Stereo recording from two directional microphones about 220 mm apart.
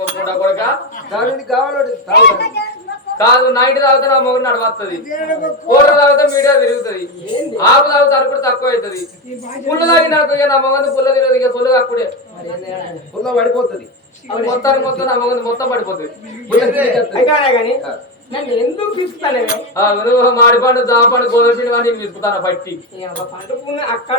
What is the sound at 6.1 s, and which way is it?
A man's voice, 15° left (ahead or behind).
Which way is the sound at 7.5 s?
15° left (ahead or behind).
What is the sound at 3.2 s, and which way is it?
A man's voice, 15° left (ahead or behind).